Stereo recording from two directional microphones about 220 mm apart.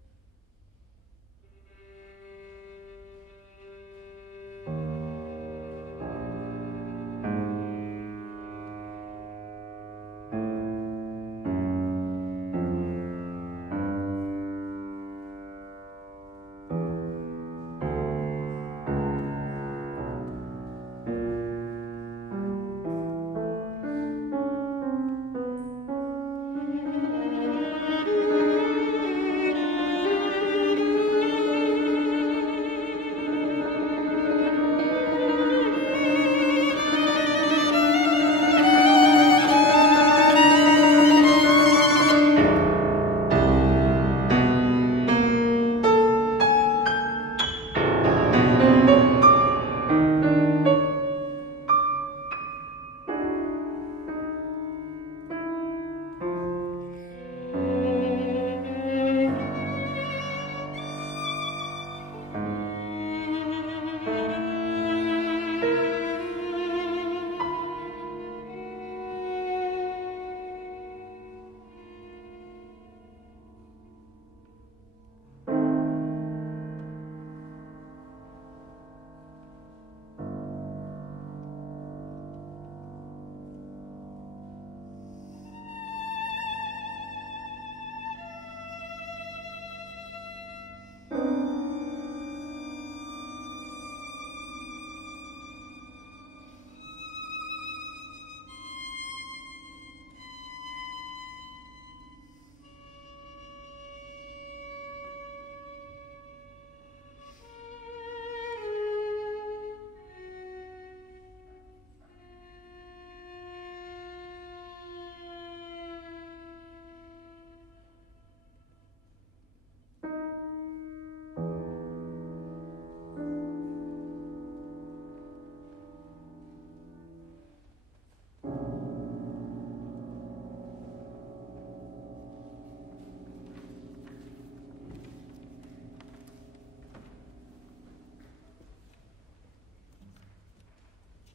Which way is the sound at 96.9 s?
35° left (ahead or behind).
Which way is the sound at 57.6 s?
35° left (ahead or behind).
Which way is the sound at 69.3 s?
35° left (ahead or behind).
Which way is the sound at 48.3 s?
25° right (ahead or behind).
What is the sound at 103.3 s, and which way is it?
Wind instrument, 30° left (ahead or behind).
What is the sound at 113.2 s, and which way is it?
Wind instrument, 40° left (ahead or behind).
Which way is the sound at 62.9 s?
30° left (ahead or behind).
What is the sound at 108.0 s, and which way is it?
Music, 35° left (ahead or behind).